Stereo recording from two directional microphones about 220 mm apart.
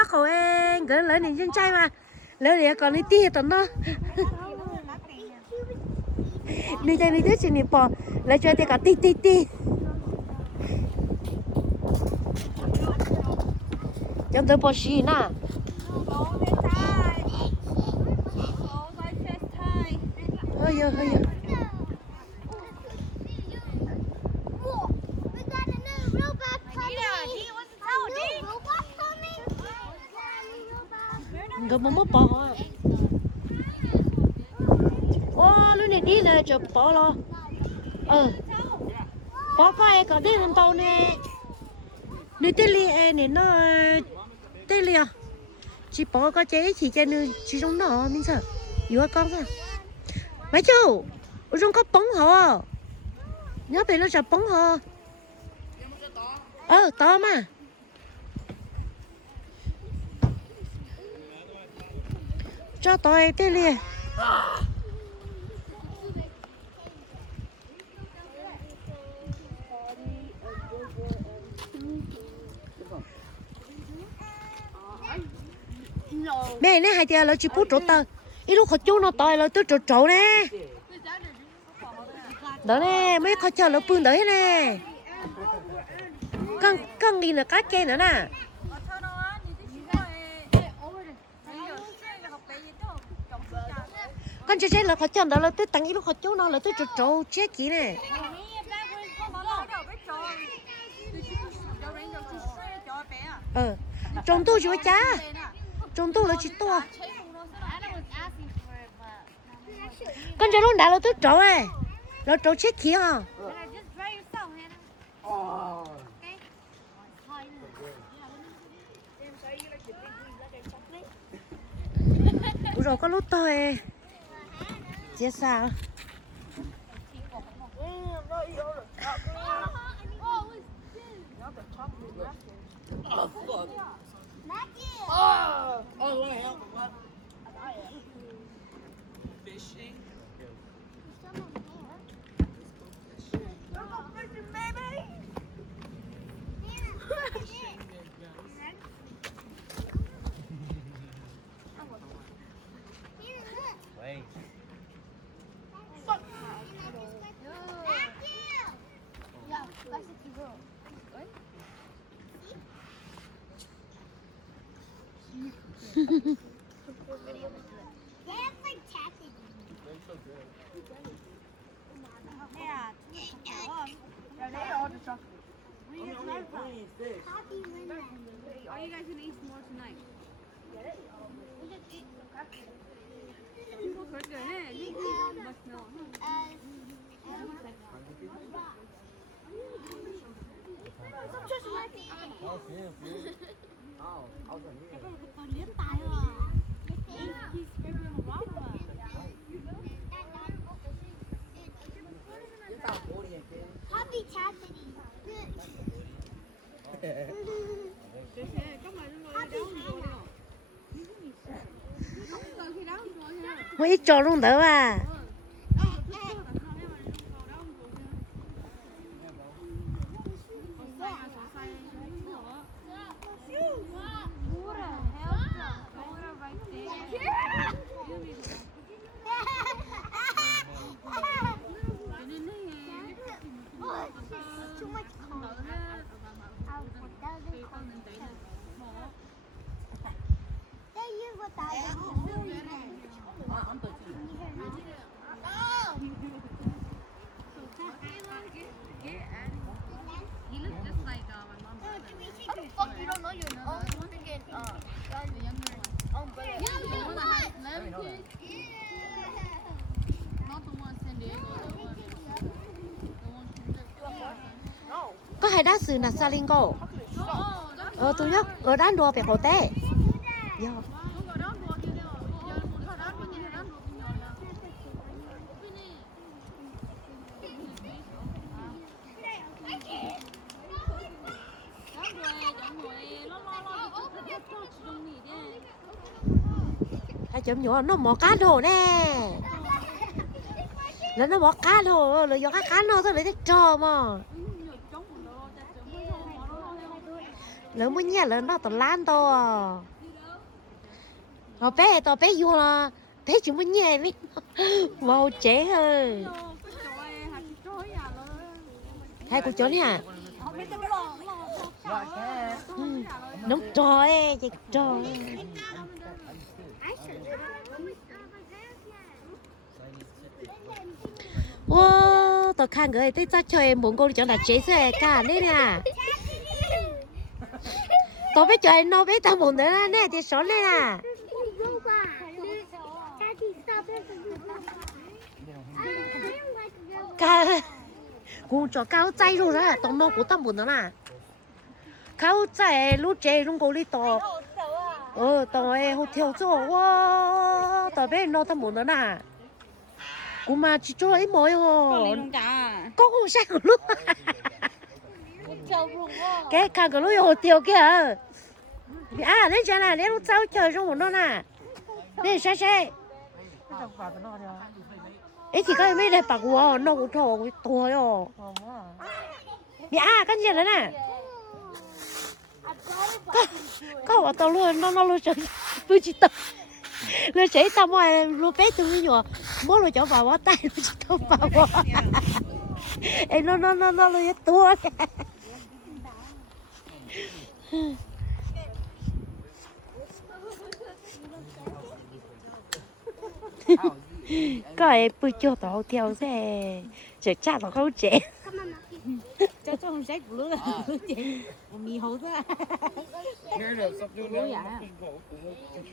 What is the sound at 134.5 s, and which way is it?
Children playing, 15° left (ahead or behind).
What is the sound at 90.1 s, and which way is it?
Music, 15° left (ahead or behind).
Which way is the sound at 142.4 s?
Centre (ahead or behind).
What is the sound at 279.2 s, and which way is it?
Children playing, 40° left (ahead or behind).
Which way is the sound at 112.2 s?
15° left (ahead or behind).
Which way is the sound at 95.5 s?
10° left (ahead or behind).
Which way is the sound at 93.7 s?
15° left (ahead or behind).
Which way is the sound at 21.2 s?
Centre (ahead or behind).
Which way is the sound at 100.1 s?
40° left (ahead or behind).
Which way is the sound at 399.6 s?
25° left (ahead or behind).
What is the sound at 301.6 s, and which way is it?
A woman's voice, 15° left (ahead or behind).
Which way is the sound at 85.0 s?
40° left (ahead or behind).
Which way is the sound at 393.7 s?
5° left (ahead or behind).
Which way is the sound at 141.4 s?
Centre (ahead or behind).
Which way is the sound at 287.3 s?
20° left (ahead or behind).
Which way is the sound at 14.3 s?
15° left (ahead or behind).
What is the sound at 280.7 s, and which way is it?
Children playing, 25° left (ahead or behind).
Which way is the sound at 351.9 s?
35° left (ahead or behind).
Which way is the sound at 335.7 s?
40° left (ahead or behind).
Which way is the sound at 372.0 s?
15° right (ahead or behind).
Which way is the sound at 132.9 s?
20° right (ahead or behind).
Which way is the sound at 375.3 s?
10° right (ahead or behind).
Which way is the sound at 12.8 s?
15° left (ahead or behind).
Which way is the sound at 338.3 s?
10° left (ahead or behind).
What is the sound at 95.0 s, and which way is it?
Speech, 5° left (ahead or behind).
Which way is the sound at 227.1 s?
Centre (ahead or behind).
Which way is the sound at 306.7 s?
15° left (ahead or behind).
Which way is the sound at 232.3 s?
15° right (ahead or behind).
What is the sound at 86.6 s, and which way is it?
Speech, 10° left (ahead or behind).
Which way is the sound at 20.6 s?
15° left (ahead or behind).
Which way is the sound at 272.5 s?
20° left (ahead or behind).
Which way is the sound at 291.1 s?
20° left (ahead or behind).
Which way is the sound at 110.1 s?
10° left (ahead or behind).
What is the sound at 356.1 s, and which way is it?
Speech, 10° left (ahead or behind).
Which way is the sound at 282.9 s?
20° left (ahead or behind).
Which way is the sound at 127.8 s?
20° left (ahead or behind).